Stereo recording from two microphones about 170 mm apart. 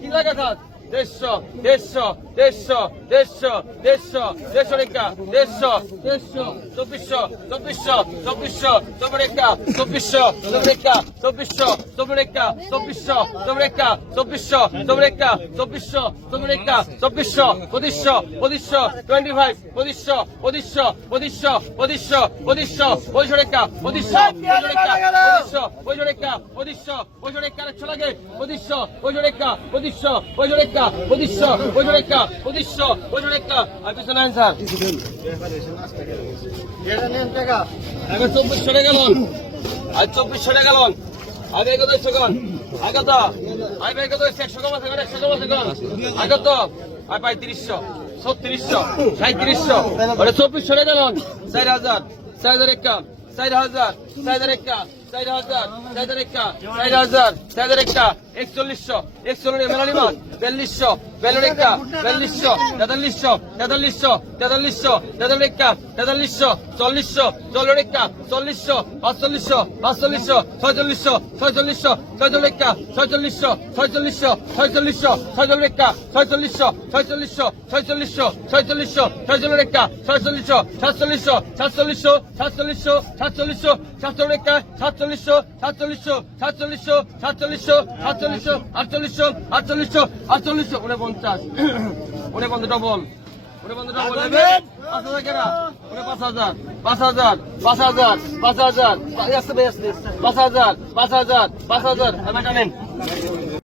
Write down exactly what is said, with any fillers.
কি লাগা খাত দেড়শো দেড়শো দেড়শো দেড়শো দেড়শো দেড়শো রেখা দেড়শো দেড়শো চব্বিশশো চব্বিশশো চব্বিশশো চব্বিশ রেখা চব্বিশশো চব্বিশ রেখা চব্বিশশো চব্বিশ রেখা চব্বিশশো চব্বিশ রেখা চব্বিশশো চব্বিশ রেখা চব্বিশশো চব্বিশ রেখা চব্বিশশো পঁচিশশো পঁচিশশো টোয়েন্টি ফাইভ পঁচিশশো পঁচিশশো পঁচিশশো পঁচিশশো পঁচিশশো পঁচিশশো রেখা পঁচিশশো পঁচিশশো পঁচিশশো রেখা পঁচিশশো পঁচিশশো রেখা একশো লাগে পঁচিশশো পঁচিশশো রেখা পঁচিশশো পঁচিশশো রেখা পঁচিশশো পঁচিশশো রেখা পঁচিশশো পঁচিশশো রেখা আর কিছু নাই স্যার এখন চব্বিশশো টাকা গেল আর চব্বিশশো টাকা গেল আগে এগোতে সেকন্ড আগত আই ভাই কত একশো কমা সেকন্ড একশো কমা সেকন্ড আগত আর পঁয়ত্রিশশো ছত্রিশশো সাঁত্রিশশো ওটা চব্বিশশো টাকা গেল চার হাজার চার হাজার একা চার হাজার চার হাজার একা চার হাজার চার হাজার একা চার হাজার চার হাজার একা একচল্লিশশো একচল্লিশ মেলানি মাছ বিয়াল্লিশশো বেলুর একা বিয়াল্লিশশো তেতাল্লিশশো তেতাল্লিশশো তেতাল্লিশশো তেতাল্লিশ একা তেতাল্লিশশো চল্লিশশো চল্লিশ একা চল্লিশশো পাঁচচল্লিশশো পাঁচচল্লিশশো ছয়চল্লিশশো ছয়চল্লিশশো ছয়চল্লিশ একা ছয়চল্লিশশো ছয়চল্লিশশো ছয়চল্লিশশো ছয়চল্লিশ একা ছয়চল্লিশশো ছয়চল্লিশশো ছয়চল্লিশশো ছয়চল্লিশশো ছয়চল্লিশ একা ছয়চল্লিশশো সাতচল্লিশশো সাতচল্লিশশো সাতচল্লিশশো সাতচল্লিশশো সাতচল্লিশ একা সাতচল্লিশশো সাতচল্লিশশো সাতচল্লিশশো সাতচল্লিশশো সাতচল্লিশশো আটচল্লিশশো আটচল্লিশশো আটচল্লিশশো উনে পঞ্চাশ উনে পঞ্চাশ ডবল উনে পঞ্চাশ ডবল পাঁচ হাজার কেনা উনে পাঁচ হাজার পাঁচ হাজার পাঁচ হাজার পাঁচ হাজার পাঁচ হাজার পাঁচ হাজার পাঁচ হাজার পাঁচ হাজার টানেন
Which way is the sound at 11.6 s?
Centre (ahead or behind).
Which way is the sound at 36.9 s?
20° left (ahead or behind).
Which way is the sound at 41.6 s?
30° left (ahead or behind).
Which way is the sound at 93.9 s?
20° left (ahead or behind).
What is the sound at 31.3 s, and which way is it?
A man's voice, 25° right (ahead or behind).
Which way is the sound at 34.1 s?
25° left (ahead or behind).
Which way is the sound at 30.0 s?
35° right (ahead or behind).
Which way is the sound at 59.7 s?
15° right (ahead or behind).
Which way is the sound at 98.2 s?
10° left (ahead or behind).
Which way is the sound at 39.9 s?
25° left (ahead or behind).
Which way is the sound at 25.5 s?
15° right (ahead or behind).